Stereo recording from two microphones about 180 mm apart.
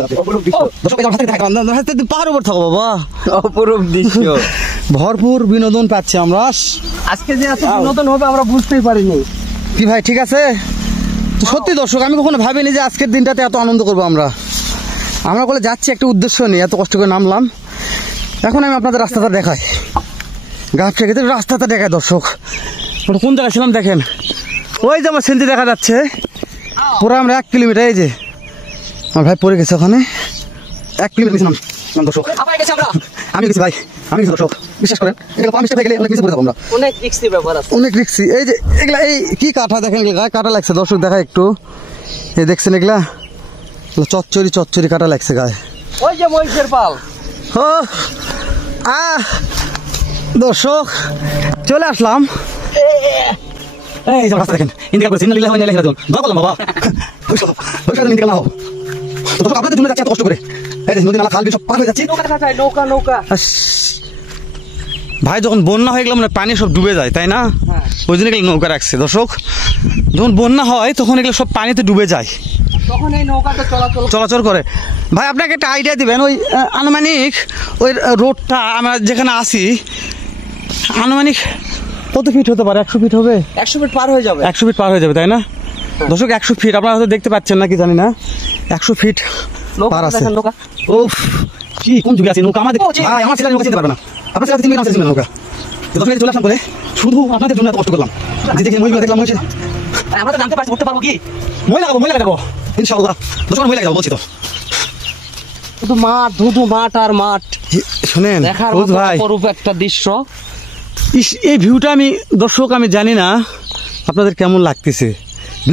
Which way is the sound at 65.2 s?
10° left (ahead or behind).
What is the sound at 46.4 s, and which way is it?
Speech, 15° right (ahead or behind).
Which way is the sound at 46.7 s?
5° left (ahead or behind).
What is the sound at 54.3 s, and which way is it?
A man's voice, 5° left (ahead or behind).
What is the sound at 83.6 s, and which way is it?
Speech, 25° left (ahead or behind).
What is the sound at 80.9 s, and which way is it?
Speech, centre (ahead or behind).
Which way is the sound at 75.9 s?
20° right (ahead or behind).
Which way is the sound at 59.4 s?
10° left (ahead or behind).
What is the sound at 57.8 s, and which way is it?
Speech, 10° left (ahead or behind).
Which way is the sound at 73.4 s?
20° right (ahead or behind).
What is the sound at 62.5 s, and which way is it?
Speech, 20° left (ahead or behind).